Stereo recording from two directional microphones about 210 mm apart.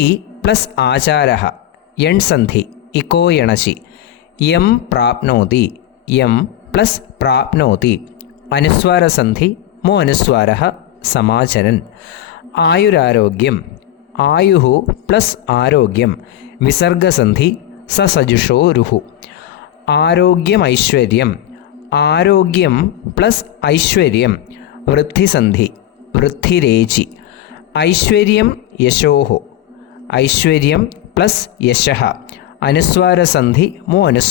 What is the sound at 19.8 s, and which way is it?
A man's voice, 55° left (ahead or behind).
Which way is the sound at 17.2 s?
55° left (ahead or behind).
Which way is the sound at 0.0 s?
55° left (ahead or behind).